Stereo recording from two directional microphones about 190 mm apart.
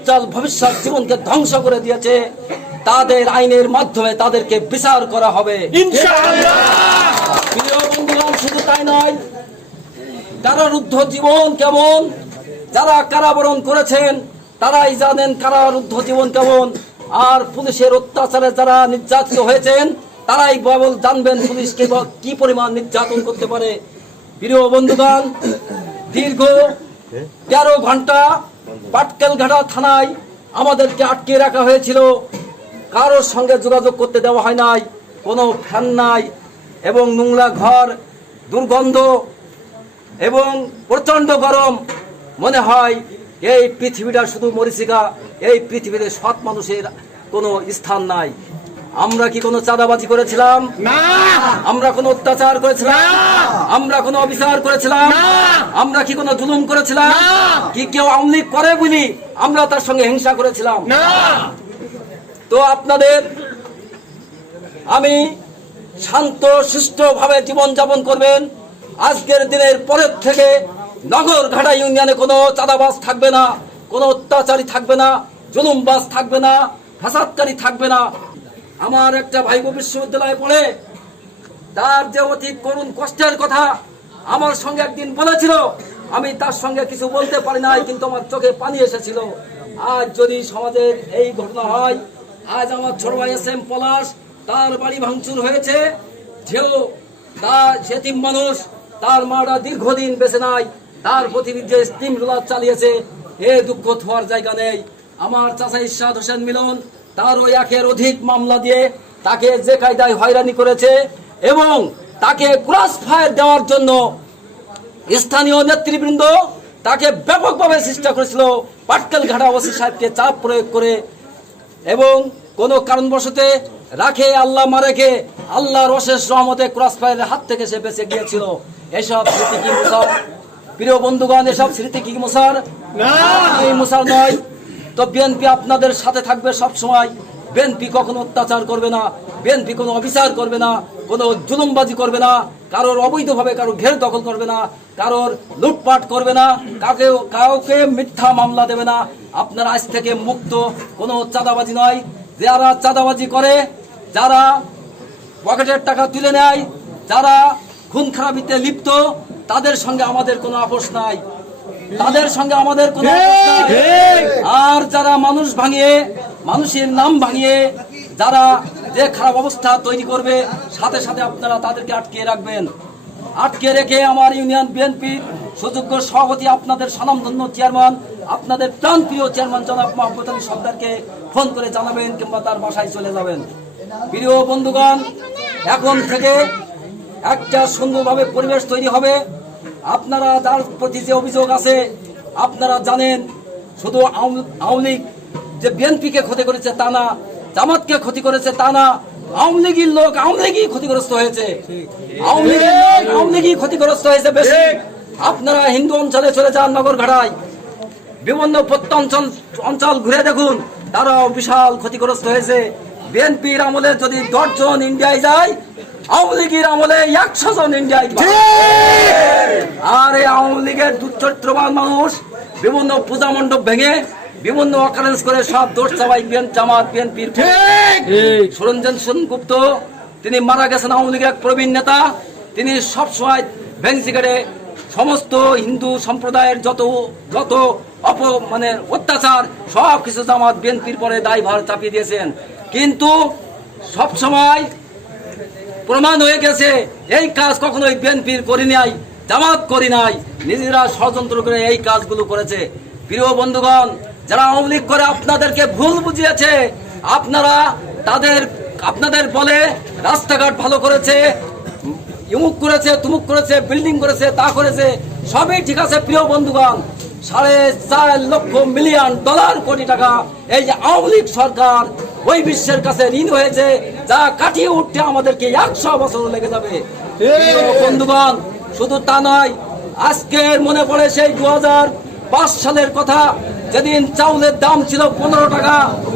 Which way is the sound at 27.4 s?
5° right (ahead or behind).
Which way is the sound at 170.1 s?
5° right (ahead or behind).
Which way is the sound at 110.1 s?
5° right (ahead or behind).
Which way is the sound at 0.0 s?
Centre (ahead or behind).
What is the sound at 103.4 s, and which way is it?
A man's voice, 55° right (ahead or behind).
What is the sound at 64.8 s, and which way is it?
A man's voice, 10° right (ahead or behind).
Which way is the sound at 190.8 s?
15° right (ahead or behind).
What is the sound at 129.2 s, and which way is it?
Speech, 25° left (ahead or behind).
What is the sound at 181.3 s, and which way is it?
A man's voice, 10° right (ahead or behind).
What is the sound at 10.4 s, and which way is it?
A man's voice, 30° right (ahead or behind).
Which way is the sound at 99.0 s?
25° left (ahead or behind).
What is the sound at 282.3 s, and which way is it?
A man's voice, 5° right (ahead or behind).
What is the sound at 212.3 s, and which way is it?
Speech, 10° left (ahead or behind).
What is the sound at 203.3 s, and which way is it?
A man's voice, 5° right (ahead or behind).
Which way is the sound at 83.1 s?
Centre (ahead or behind).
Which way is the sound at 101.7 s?
15° right (ahead or behind).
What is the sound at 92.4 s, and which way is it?
A man's voice, 40° left (ahead or behind).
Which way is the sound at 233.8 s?
Centre (ahead or behind).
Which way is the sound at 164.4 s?
5° right (ahead or behind).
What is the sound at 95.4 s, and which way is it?
A man's voice, 50° left (ahead or behind).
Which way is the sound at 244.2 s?
Centre (ahead or behind).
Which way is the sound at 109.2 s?
25° right (ahead or behind).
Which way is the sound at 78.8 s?
55° right (ahead or behind).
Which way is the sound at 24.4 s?
5° left (ahead or behind).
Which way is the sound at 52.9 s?
40° right (ahead or behind).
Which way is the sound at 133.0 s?
40° right (ahead or behind).